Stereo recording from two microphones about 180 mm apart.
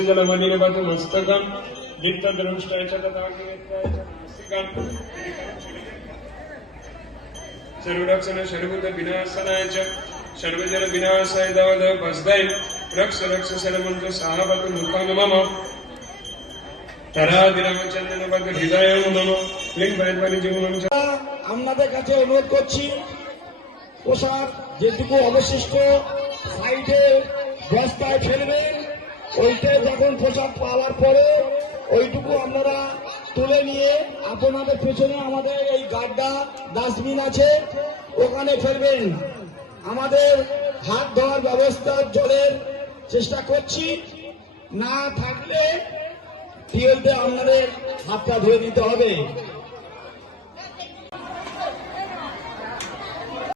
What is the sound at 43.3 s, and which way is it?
A man's voice, 35° left (ahead or behind).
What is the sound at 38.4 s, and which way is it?
A man's voice, 15° left (ahead or behind).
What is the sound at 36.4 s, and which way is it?
A man's voice, 35° left (ahead or behind).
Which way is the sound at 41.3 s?
35° left (ahead or behind).